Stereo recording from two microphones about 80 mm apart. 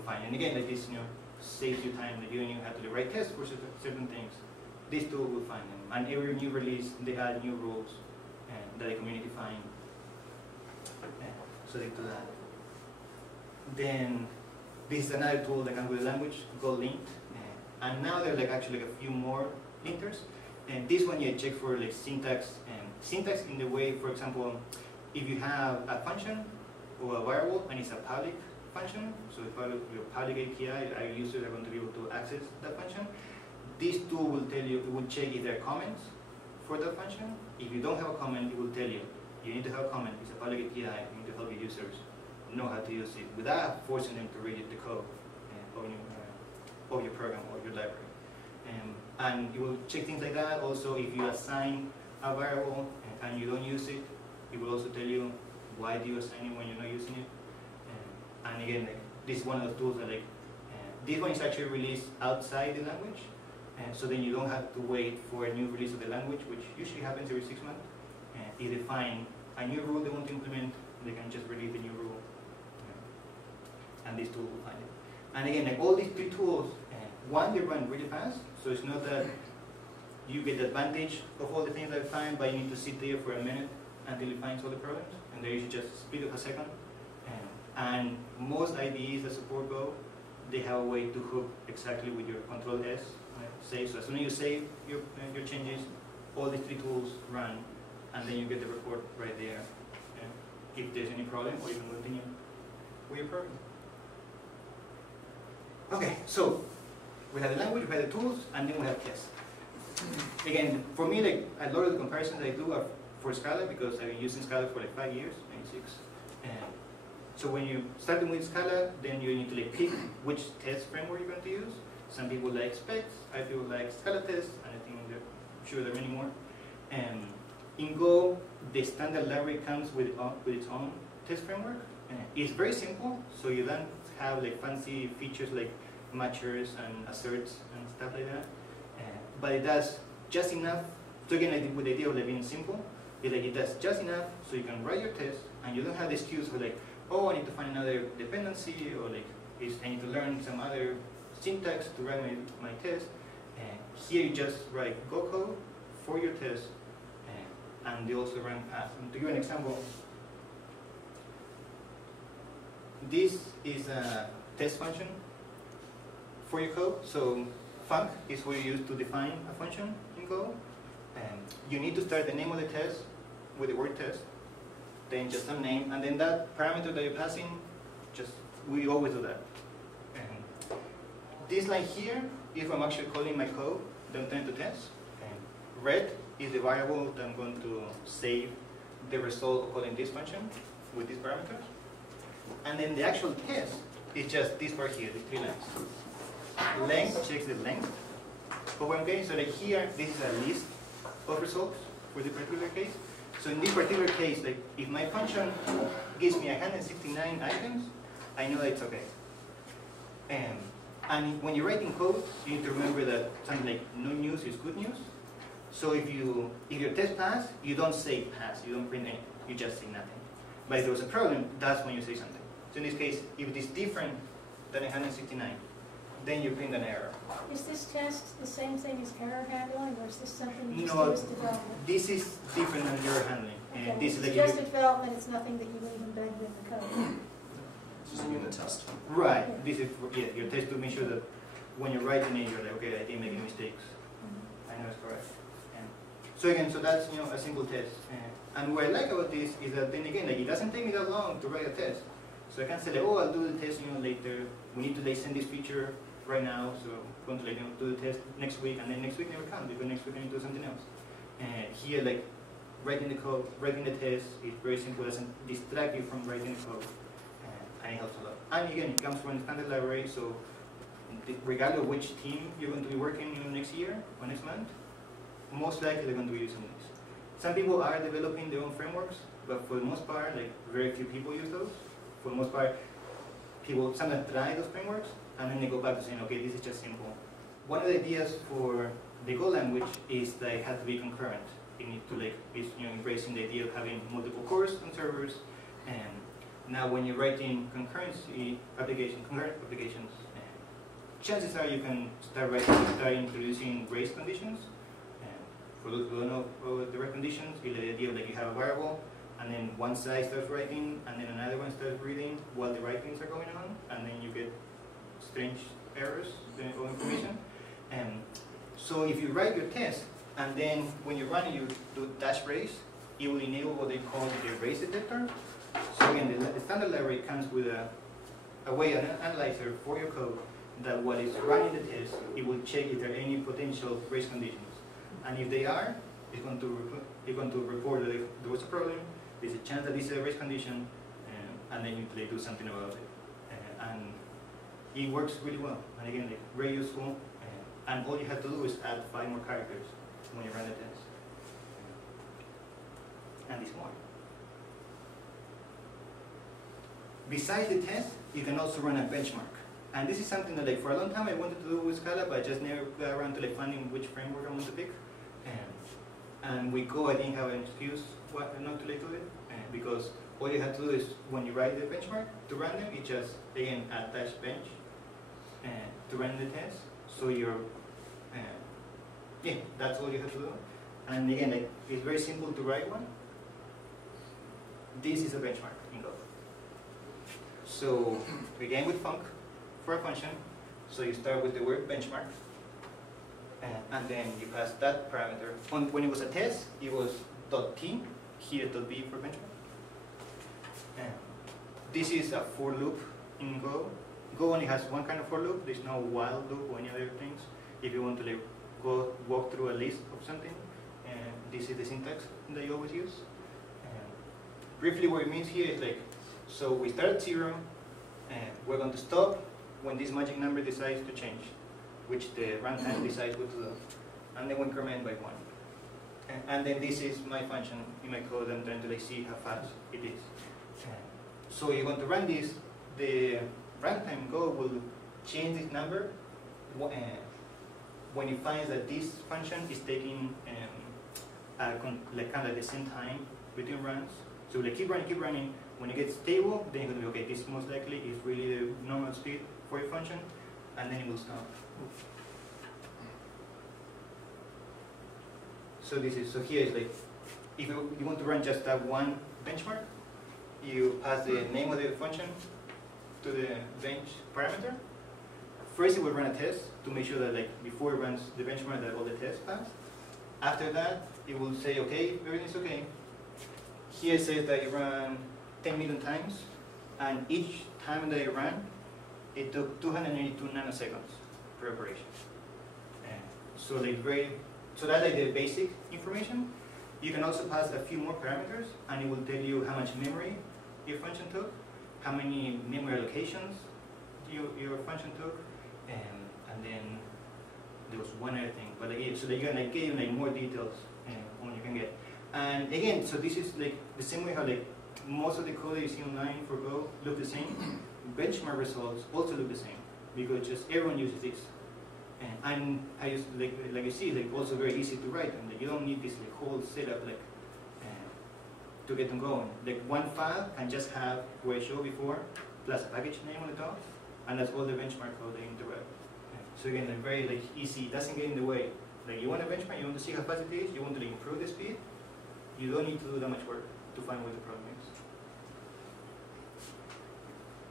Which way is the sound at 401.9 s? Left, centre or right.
Centre.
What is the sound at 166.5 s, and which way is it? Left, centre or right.
Speech, centre.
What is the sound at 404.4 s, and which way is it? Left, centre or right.
Speech, centre.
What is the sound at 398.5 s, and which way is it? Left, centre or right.
Speech, centre.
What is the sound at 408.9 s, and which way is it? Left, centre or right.
Speech, centre.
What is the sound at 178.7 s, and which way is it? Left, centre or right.
Speech, centre.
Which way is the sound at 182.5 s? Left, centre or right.
Centre.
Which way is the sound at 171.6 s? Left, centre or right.
Centre.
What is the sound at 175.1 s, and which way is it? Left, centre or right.
Speech, centre.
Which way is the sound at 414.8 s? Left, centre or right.
Centre.